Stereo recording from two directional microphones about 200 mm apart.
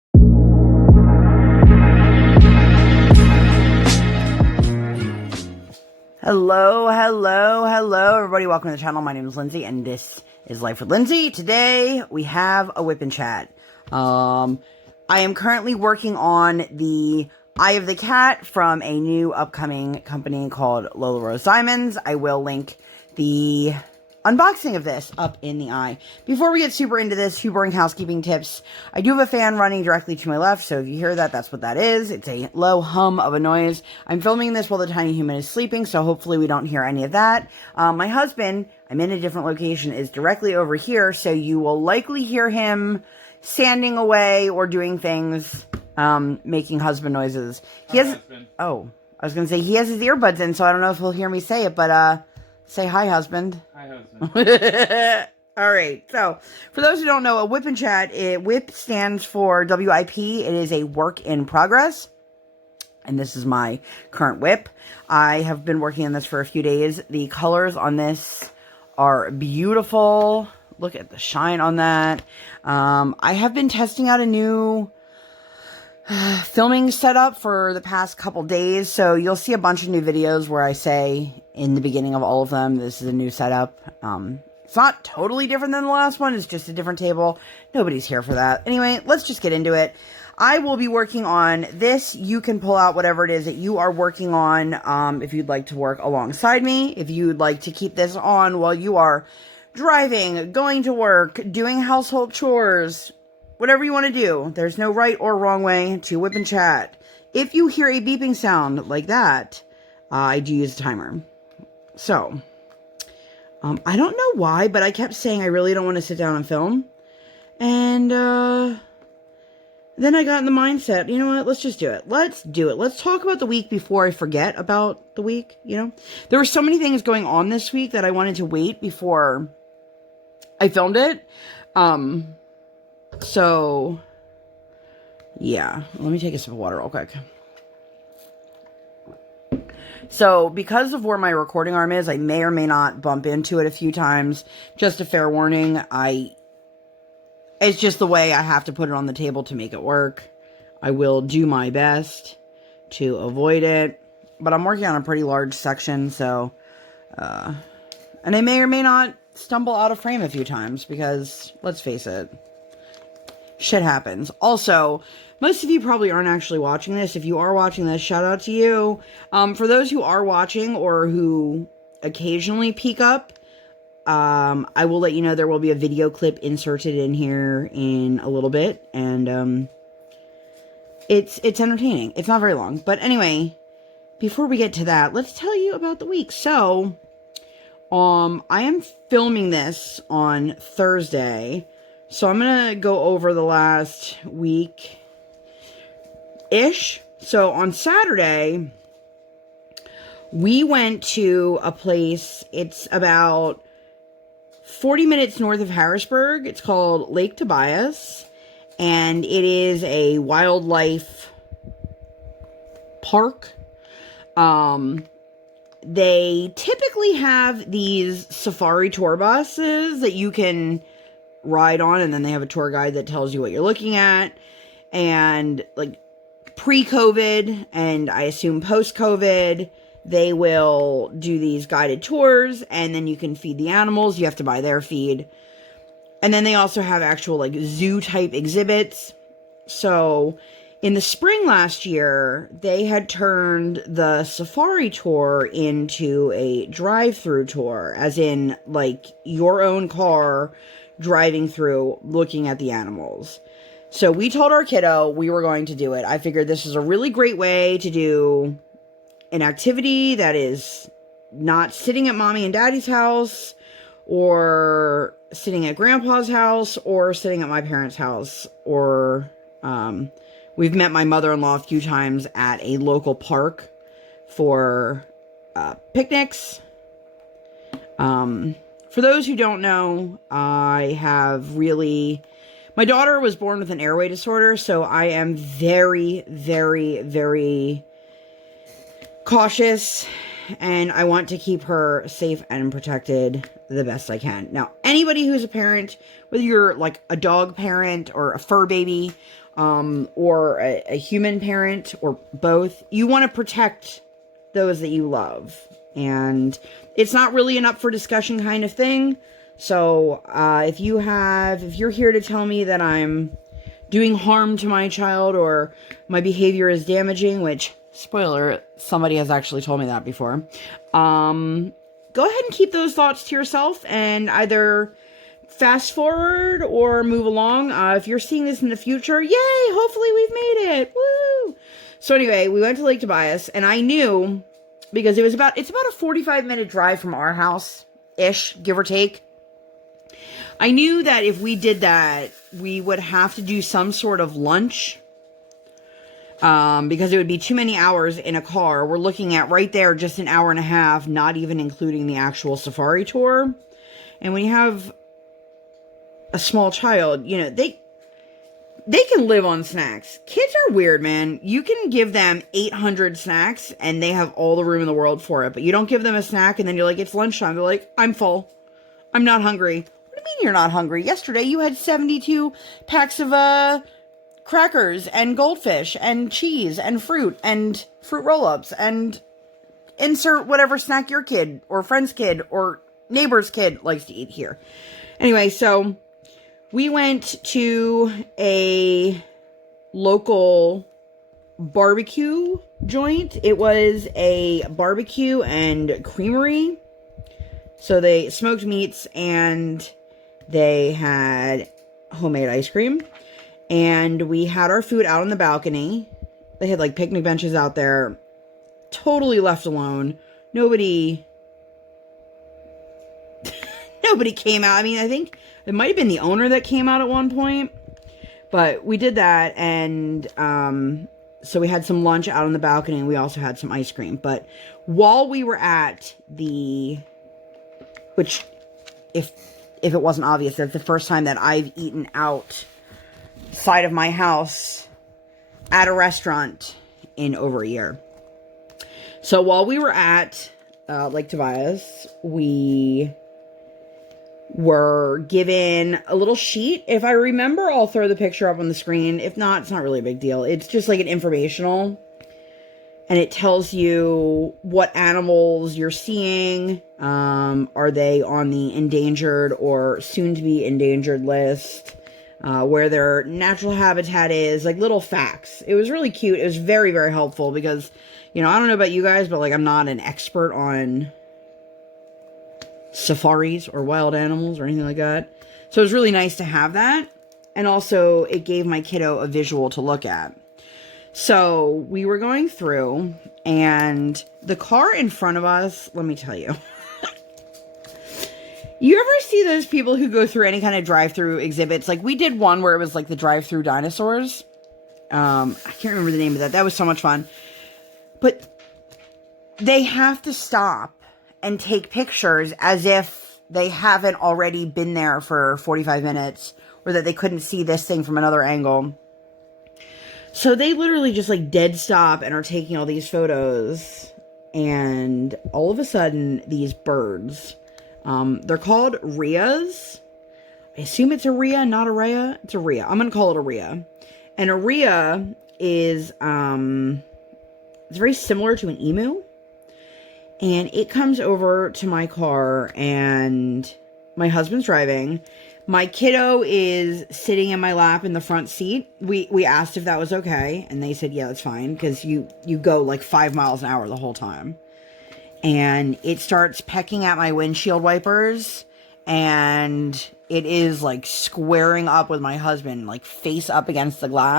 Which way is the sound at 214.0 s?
25° left (ahead or behind).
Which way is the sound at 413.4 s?
35° left (ahead or behind).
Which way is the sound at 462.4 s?
35° left (ahead or behind).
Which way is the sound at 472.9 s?
35° left (ahead or behind).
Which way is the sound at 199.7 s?
30° left (ahead or behind).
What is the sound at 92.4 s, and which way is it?
Speech, 15° left (ahead or behind).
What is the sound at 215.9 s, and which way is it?
Speech, 30° left (ahead or behind).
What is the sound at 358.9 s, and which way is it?
Speech, 40° left (ahead or behind).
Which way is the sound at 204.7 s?
30° left (ahead or behind).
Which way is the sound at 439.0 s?
30° left (ahead or behind).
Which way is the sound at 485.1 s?
35° left (ahead or behind).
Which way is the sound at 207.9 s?
30° left (ahead or behind).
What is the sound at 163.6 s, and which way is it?
Speech, 20° left (ahead or behind).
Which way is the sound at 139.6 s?
10° left (ahead or behind).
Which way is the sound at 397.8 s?
30° left (ahead or behind).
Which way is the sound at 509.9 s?
35° left (ahead or behind).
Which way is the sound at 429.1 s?
30° left (ahead or behind).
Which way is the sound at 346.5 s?
35° left (ahead or behind).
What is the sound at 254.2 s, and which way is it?
Speech, 30° left (ahead or behind).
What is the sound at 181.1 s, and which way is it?
Speech, 30° left (ahead or behind).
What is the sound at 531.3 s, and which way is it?
Speech, 40° left (ahead or behind).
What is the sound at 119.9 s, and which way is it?
Speech, 25° left (ahead or behind).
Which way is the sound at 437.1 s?
30° left (ahead or behind).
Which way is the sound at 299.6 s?
40° left (ahead or behind).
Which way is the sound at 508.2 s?
25° left (ahead or behind).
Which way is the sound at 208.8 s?
25° left (ahead or behind).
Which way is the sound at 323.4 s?
30° left (ahead or behind).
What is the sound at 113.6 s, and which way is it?
Speech, 20° left (ahead or behind).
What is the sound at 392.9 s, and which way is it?
Speech, 30° left (ahead or behind).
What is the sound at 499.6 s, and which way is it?
A woman's voice, 30° left (ahead or behind).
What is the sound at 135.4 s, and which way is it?
Speech, 25° left (ahead or behind).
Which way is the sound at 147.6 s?
25° left (ahead or behind).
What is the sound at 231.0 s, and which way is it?
Speech, 30° left (ahead or behind).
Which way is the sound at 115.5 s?
20° left (ahead or behind).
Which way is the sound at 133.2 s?
25° left (ahead or behind).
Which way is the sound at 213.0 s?
25° left (ahead or behind).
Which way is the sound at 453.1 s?
35° left (ahead or behind).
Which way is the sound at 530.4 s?
35° left (ahead or behind).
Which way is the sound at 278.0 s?
35° left (ahead or behind).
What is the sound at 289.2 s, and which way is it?
Speech, 35° left (ahead or behind).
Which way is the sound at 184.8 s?
25° left (ahead or behind).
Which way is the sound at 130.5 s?
20° left (ahead or behind).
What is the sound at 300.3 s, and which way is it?
Speech, 45° left (ahead or behind).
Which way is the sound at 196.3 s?
30° left (ahead or behind).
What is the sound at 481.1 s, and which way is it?
Speech, 35° left (ahead or behind).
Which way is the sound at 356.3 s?
35° left (ahead or behind).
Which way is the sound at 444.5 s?
35° left (ahead or behind).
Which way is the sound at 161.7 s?
20° left (ahead or behind).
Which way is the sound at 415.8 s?
35° left (ahead or behind).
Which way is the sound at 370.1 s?
20° left (ahead or behind).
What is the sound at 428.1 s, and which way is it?
Speech, 40° left (ahead or behind).